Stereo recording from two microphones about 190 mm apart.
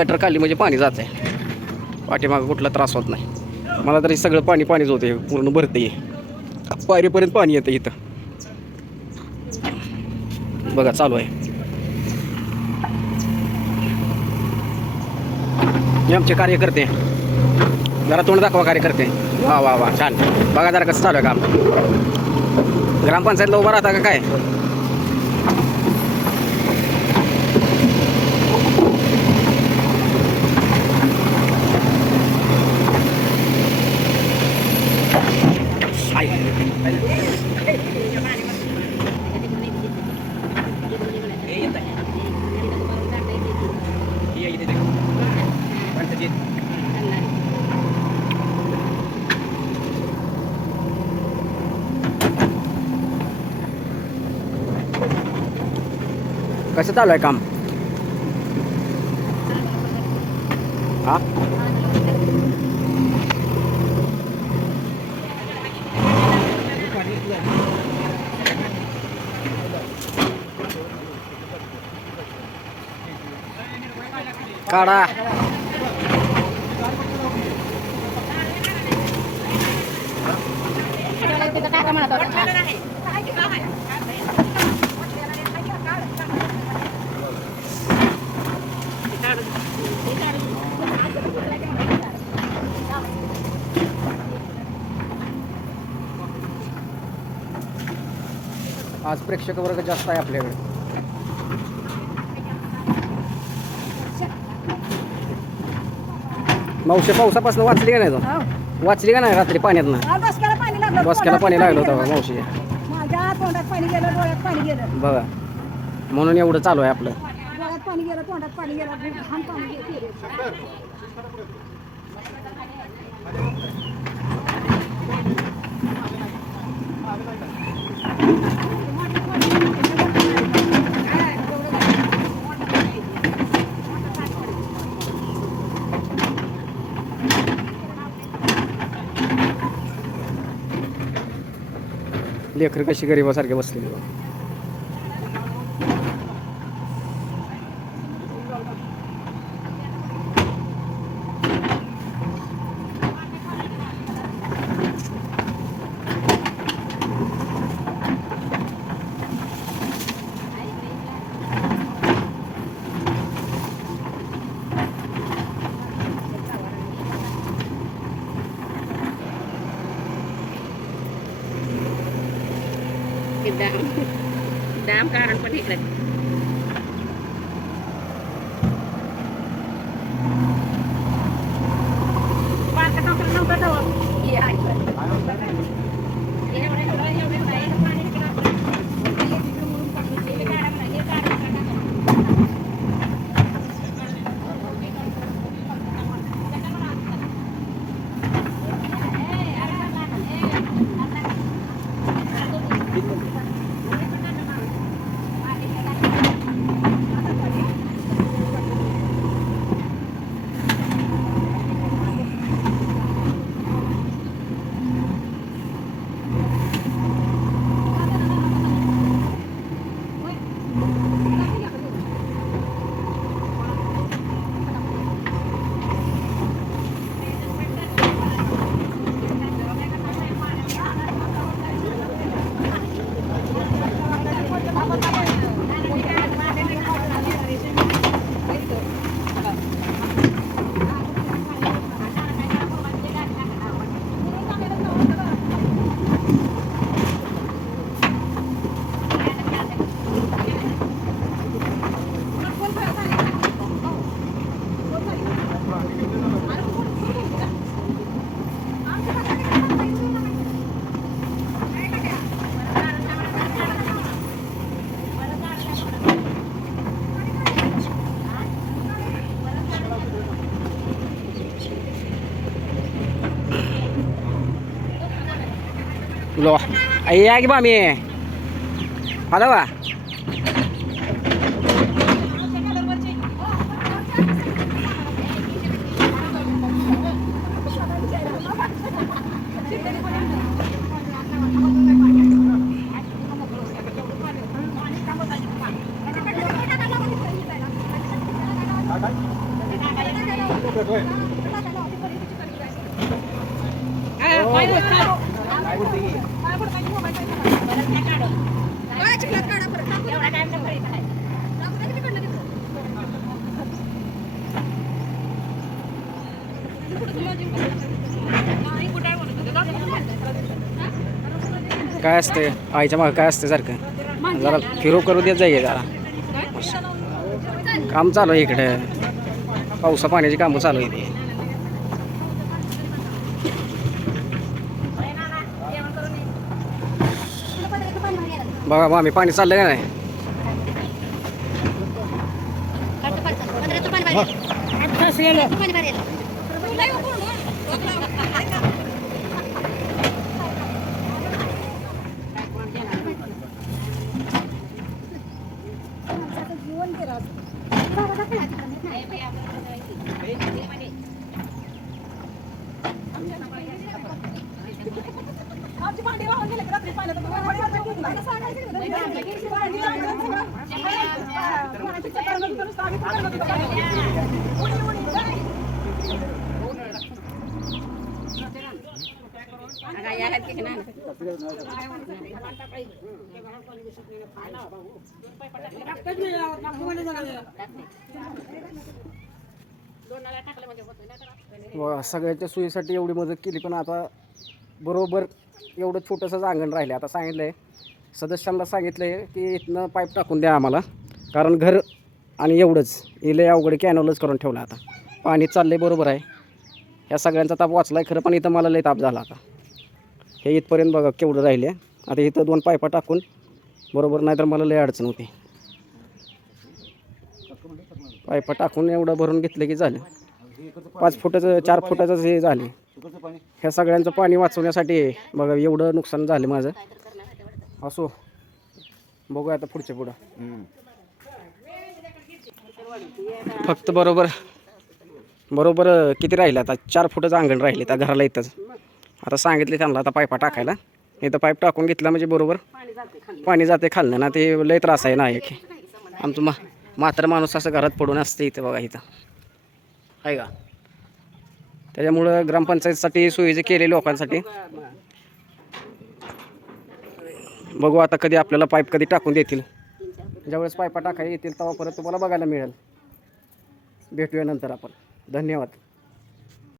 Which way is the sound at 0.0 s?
5° right (ahead or behind).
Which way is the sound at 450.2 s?
10° left (ahead or behind).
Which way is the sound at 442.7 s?
10° right (ahead or behind).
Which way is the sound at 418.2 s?
5° left (ahead or behind).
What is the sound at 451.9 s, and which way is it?
Speech, 10° left (ahead or behind).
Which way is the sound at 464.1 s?
10° left (ahead or behind).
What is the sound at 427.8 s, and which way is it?
Speech, 15° left (ahead or behind).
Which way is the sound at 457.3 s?
5° left (ahead or behind).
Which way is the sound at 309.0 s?
80° left.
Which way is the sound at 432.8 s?
Centre (ahead or behind).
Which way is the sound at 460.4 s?
5° left (ahead or behind).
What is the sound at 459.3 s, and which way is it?
Speech, 25° left (ahead or behind).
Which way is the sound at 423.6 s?
10° left (ahead or behind).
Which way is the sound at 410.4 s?
5° left (ahead or behind).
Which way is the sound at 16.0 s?
5° left (ahead or behind).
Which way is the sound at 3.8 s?
15° left (ahead or behind).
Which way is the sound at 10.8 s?
10° right (ahead or behind).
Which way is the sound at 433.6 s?
Centre (ahead or behind).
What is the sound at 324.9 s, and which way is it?
Speech, centre (ahead or behind).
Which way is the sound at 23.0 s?
5° left (ahead or behind).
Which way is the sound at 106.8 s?
10° left (ahead or behind).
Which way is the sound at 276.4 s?
5° left (ahead or behind).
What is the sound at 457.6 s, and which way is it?
A man's voice, 5° left (ahead or behind).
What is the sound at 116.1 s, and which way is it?
Speech, centre (ahead or behind).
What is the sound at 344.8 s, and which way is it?
Vehicle, 60° left (ahead or behind).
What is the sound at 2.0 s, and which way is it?
Speech, centre (ahead or behind).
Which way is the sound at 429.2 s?
20° left (ahead or behind).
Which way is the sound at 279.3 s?
15° left (ahead or behind).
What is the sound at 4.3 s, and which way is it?
Speech, centre (ahead or behind).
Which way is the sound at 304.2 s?
55° left (ahead or behind).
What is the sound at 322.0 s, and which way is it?
Speech, 10° left (ahead or behind).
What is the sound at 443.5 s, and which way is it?
A man's voice, 15° left (ahead or behind).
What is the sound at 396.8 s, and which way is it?
Speech, 10° left (ahead or behind).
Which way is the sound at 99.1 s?
5° left (ahead or behind).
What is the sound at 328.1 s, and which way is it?
Speech, 10° left (ahead or behind).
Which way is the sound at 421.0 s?
10° left (ahead or behind).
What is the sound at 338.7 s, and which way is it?
Speech, 10° left (ahead or behind).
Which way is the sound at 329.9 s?
5° left (ahead or behind).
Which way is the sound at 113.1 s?
5° right (ahead or behind).